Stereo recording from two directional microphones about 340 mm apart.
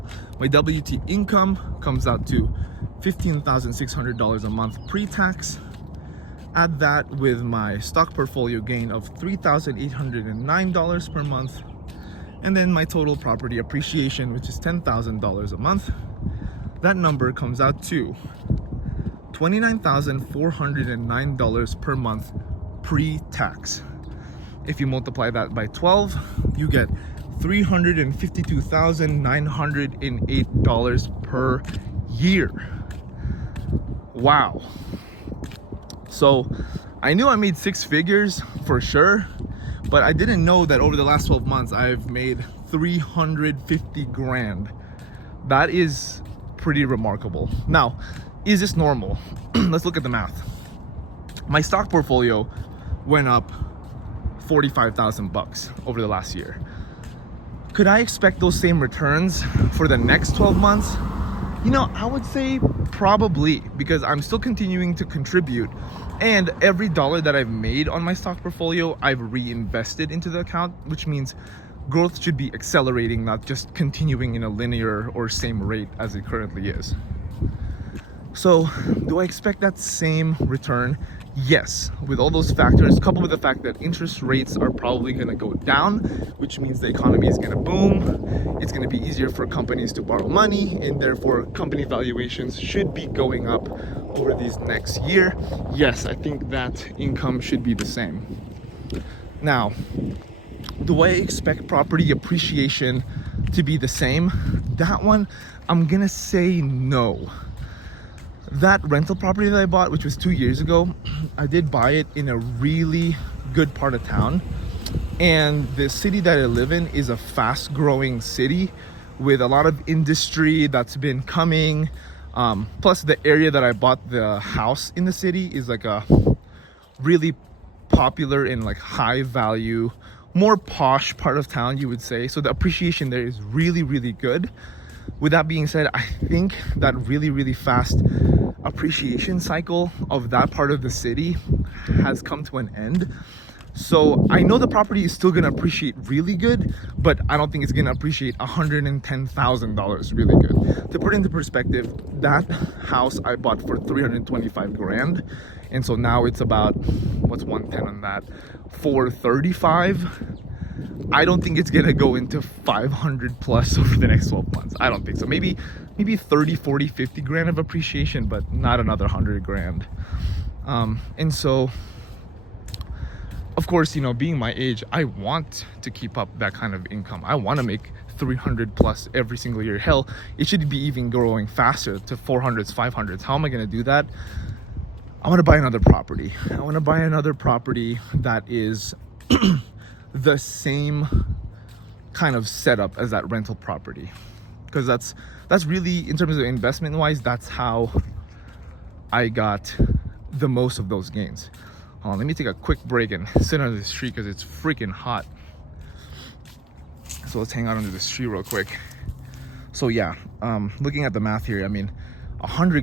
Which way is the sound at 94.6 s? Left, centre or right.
Centre.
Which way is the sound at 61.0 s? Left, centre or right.
Centre.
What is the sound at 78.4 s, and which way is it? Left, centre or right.
Speech, centre.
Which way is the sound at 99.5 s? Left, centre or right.
Centre.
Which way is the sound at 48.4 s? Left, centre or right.
Centre.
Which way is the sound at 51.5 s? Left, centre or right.
Centre.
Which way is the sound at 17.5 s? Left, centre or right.
Centre.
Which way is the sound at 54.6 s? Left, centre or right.
Centre.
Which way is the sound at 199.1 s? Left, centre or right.
Centre.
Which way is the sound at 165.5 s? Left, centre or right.
Centre.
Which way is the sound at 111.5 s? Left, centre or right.
Right.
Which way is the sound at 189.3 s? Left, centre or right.
Centre.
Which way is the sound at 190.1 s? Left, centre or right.
Centre.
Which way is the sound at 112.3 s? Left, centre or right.
Centre.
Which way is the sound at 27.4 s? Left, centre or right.
Left.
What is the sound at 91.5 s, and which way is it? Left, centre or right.
Speech, centre.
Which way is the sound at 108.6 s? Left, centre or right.
Centre.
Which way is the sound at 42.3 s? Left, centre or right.
Centre.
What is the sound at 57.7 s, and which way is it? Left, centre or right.
Speech, centre.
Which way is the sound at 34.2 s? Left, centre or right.
Centre.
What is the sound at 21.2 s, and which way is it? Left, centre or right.
Speech, centre.